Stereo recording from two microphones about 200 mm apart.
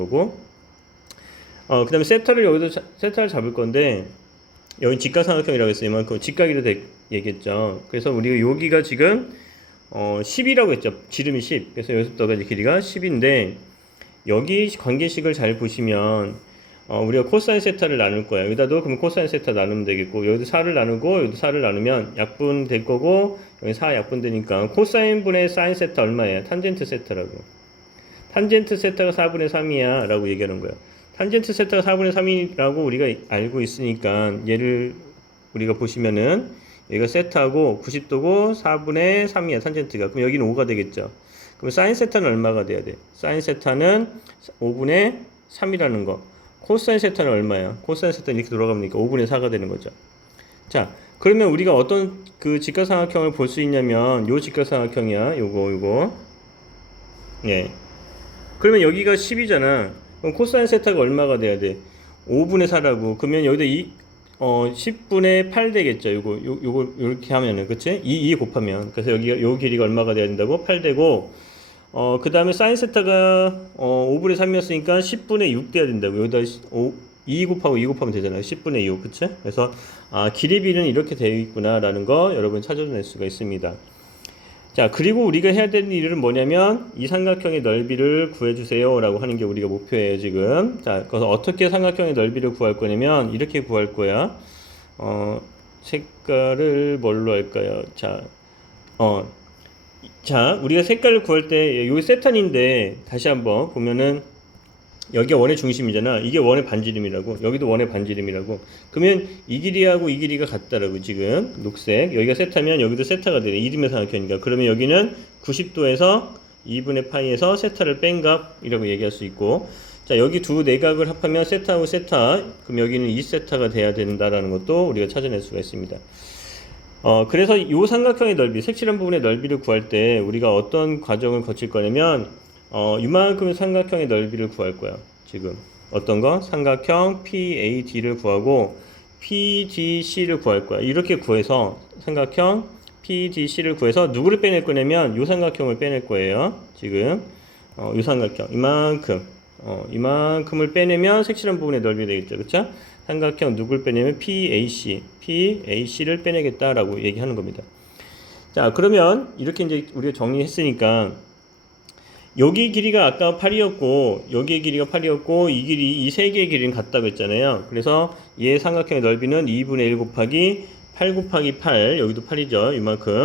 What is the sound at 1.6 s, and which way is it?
Speech, 45° left (ahead or behind).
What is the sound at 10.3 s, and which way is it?
Speech, 45° left (ahead or behind).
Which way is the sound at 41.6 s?
25° left (ahead or behind).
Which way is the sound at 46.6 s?
25° left (ahead or behind).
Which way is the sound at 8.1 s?
40° left (ahead or behind).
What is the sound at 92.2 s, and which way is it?
Speech, 35° left (ahead or behind).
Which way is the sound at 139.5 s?
20° left (ahead or behind).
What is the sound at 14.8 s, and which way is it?
Speech, 45° left (ahead or behind).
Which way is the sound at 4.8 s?
20° left (ahead or behind).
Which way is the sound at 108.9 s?
20° left (ahead or behind).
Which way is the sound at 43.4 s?
25° left (ahead or behind).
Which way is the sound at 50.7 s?
25° left (ahead or behind).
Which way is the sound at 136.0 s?
30° left (ahead or behind).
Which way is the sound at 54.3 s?
25° left (ahead or behind).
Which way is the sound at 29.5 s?
45° left (ahead or behind).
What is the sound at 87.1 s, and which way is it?
Speech, 15° left (ahead or behind).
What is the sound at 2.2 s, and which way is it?
Speech, 25° left (ahead or behind).